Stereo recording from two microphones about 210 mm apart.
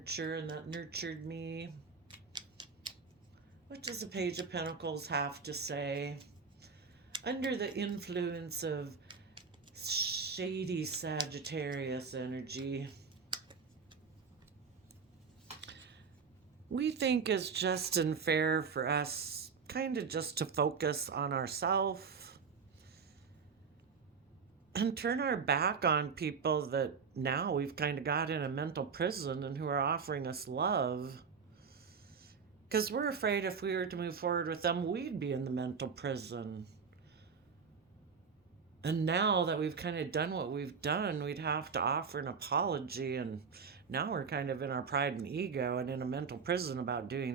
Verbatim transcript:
Nurture, and that nurtured me. What does the Page of Pentacles have to say? Under the influence of shady Sagittarius energy, we think it's just and fair for us kind of just to focus on ourselves and turn our back on people that now we've kind of got in a mental prison and who are offering us love. Because we're afraid if we were to move forward with them, we'd be in the mental prison. And now that we've kind of done what we've done, we'd have to offer an apology. And now we're kind of in our pride and ego and in a mental prison about doing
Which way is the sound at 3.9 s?
50° right (ahead or behind).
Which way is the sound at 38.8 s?
50° right (ahead or behind).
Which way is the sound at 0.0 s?
50° right (ahead or behind).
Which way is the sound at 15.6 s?
55° right (ahead or behind).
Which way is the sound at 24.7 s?
50° right (ahead or behind).